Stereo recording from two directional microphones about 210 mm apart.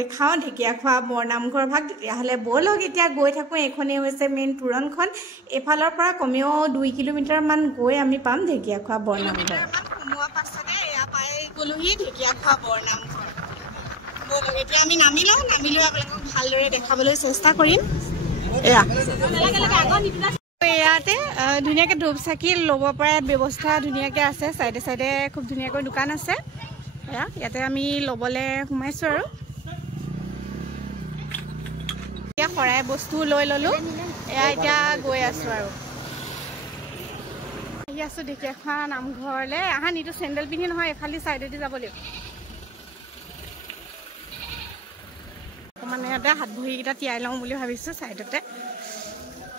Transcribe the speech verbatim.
খাওঁ ঢেকীয়াখোৱা বৰনামঘৰ ভাগ তেতিয়াহ'লে ব'লক এতিয়া গৈ থাকোঁ এইখনেই হৈছে মেইন তোৰণখন এইফালৰ পৰা কমেও দুই কিলোমিটাৰমান গৈ আমি পাম ঢেকীয়াখোৱা বৰনামঘৰ সোমোৱাৰ পাছতে এয়া পাই গ'লোহি ঢেকীয়াখোৱা বৰনামঘৰ ব'লক এতিয়া আমি নামি লওঁ নামি লৈ আপোনালোকক ভালদৰে দেখাবলৈ চেষ্টা কৰিম এয়া ইয়াতে ধুনীয়াকৈ ধূপ চাকি ল'ব পৰা ইয়াত ব্যৱস্থা ধুনীয়াকৈ আছে চাইডে চাইডে খুব ধুনীয়াকৈ দোকান আছে এয়া ইয়াতে আমি ল'বলৈ সোমাইছোঁ আৰু এতিয়া শৰাই বস্তু লৈ ল'লোঁ এয়া এতিয়া গৈ আছোঁ আৰু আহি আছোঁ ঢেকীয়াখোৱা নামঘৰলৈ আহা নিটো চেণ্ডেল পিন্ধি নহয় এফালি চাইডেদি যাব লাগিব অকণমান ইয়াতে হাত ভৰিকেইটা তিয়াই লওঁ বুলি ভাবিছোঁ চাইডতে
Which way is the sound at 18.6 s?
10° left (ahead or behind).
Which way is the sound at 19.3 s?
25° left (ahead or behind).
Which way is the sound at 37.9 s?
5° left (ahead or behind).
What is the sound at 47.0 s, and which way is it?
Speech, 5° left (ahead or behind).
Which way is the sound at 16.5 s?
30° left (ahead or behind).